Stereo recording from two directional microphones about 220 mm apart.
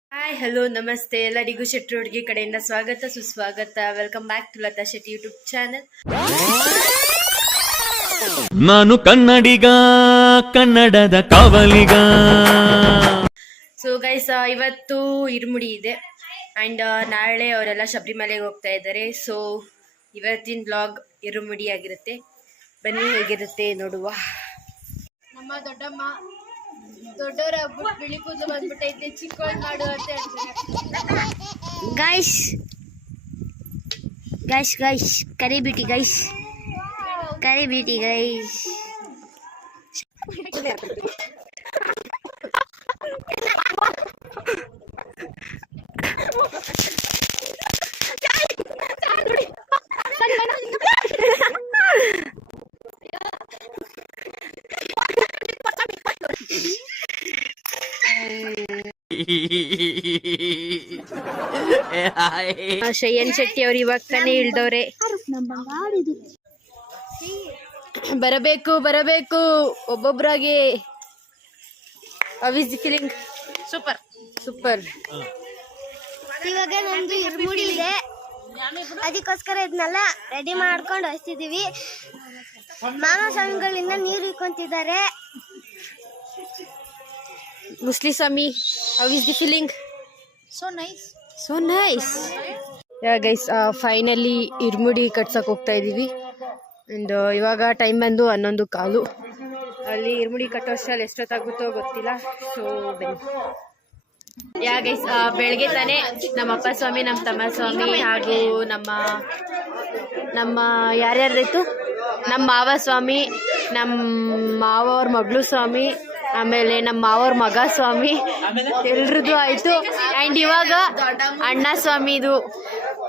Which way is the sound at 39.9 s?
Centre (ahead or behind).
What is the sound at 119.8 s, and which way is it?
A woman's voice, centre (ahead or behind).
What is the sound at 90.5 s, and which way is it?
A woman's voice, centre (ahead or behind).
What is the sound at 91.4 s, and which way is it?
Speech, 15° left (ahead or behind).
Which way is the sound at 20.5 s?
5° left (ahead or behind).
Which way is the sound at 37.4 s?
10° left (ahead or behind).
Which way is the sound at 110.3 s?
15° left (ahead or behind).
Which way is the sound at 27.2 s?
5° left (ahead or behind).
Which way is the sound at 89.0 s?
15° left (ahead or behind).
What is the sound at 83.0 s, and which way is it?
Speech, 5° left (ahead or behind).